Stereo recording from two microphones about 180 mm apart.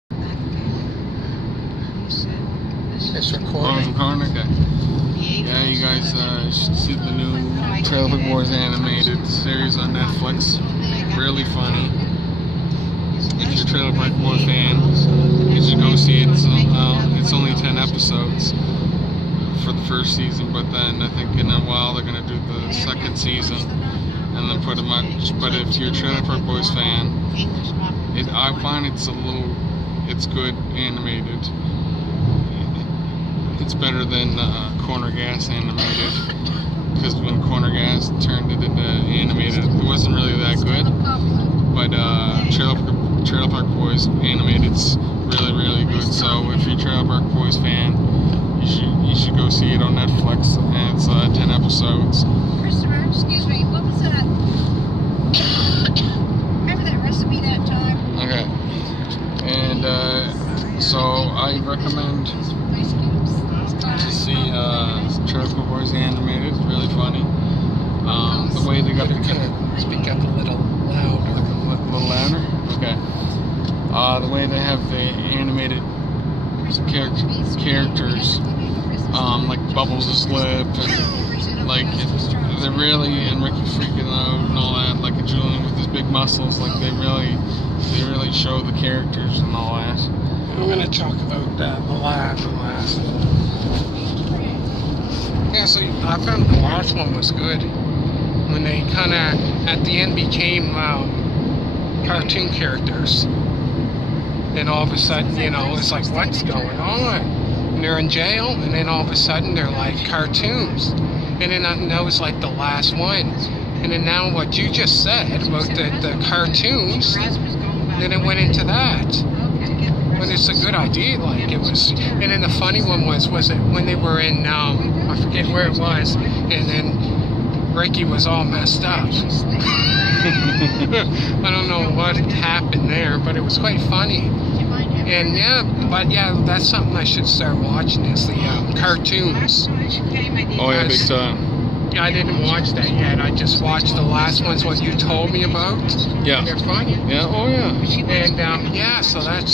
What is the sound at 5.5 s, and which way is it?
Speech, 15° right (ahead or behind).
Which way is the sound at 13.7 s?
10° right (ahead or behind).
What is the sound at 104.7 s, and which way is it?
Speech, 5° right (ahead or behind).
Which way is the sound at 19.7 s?
5° right (ahead or behind).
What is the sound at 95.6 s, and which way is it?
Speech, 20° left (ahead or behind).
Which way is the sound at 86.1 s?
10° right (ahead or behind).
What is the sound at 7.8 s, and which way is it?
Speech, 20° right (ahead or behind).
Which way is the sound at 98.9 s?
Centre (ahead or behind).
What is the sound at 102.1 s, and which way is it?
Speech, centre (ahead or behind).